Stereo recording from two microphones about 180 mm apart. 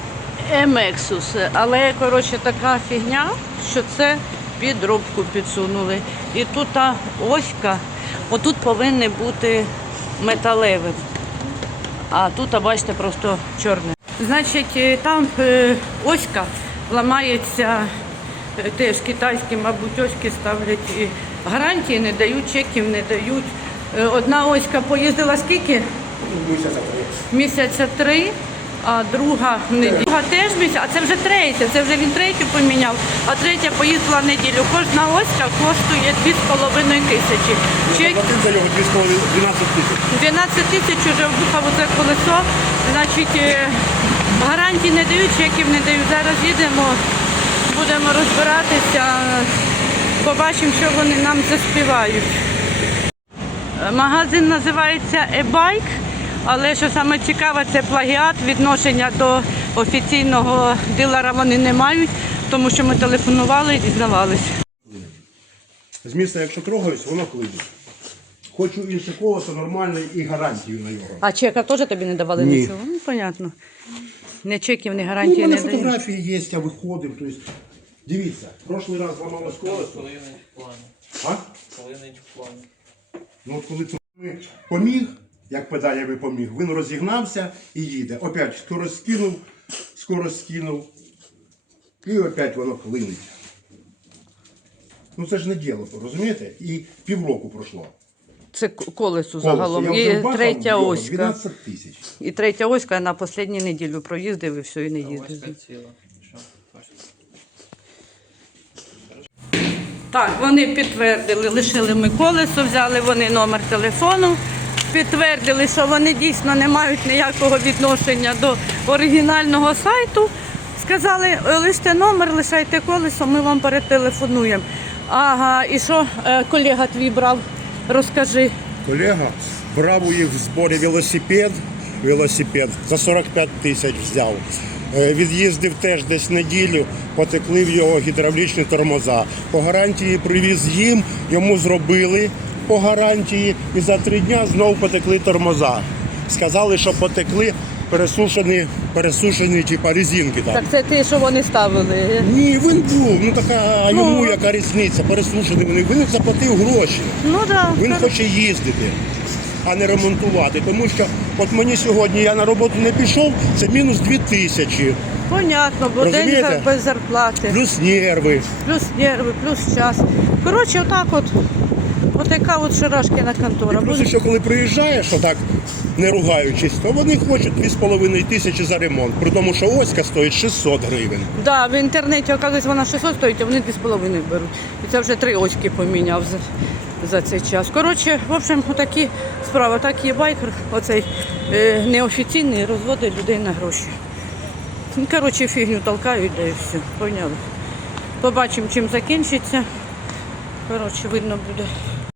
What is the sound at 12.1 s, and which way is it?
Speech, 5° left (ahead or behind).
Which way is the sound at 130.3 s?
65° right (ahead or behind).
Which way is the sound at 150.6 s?
25° right (ahead or behind).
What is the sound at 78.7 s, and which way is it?
Speech, 45° right (ahead or behind).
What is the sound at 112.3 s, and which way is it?
Speech, 5° right (ahead or behind).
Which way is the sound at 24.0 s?
5° right (ahead or behind).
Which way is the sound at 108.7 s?
Centre (ahead or behind).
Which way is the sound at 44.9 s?
5° right (ahead or behind).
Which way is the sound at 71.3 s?
30° right (ahead or behind).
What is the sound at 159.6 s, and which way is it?
Speech, 60° right (ahead or behind).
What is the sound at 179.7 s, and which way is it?
Speech, 60° right (ahead or behind).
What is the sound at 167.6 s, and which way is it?
Speech, 60° right (ahead or behind).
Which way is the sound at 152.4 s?
65° right (ahead or behind).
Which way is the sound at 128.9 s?
80° right.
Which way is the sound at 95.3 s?
45° right (ahead or behind).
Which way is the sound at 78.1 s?
60° right (ahead or behind).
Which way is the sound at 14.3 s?
10° right (ahead or behind).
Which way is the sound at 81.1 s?
5° right (ahead or behind).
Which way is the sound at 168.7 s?
15° right (ahead or behind).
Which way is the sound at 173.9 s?
70° right (ahead or behind).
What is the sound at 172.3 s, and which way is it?
Speech, 20° right (ahead or behind).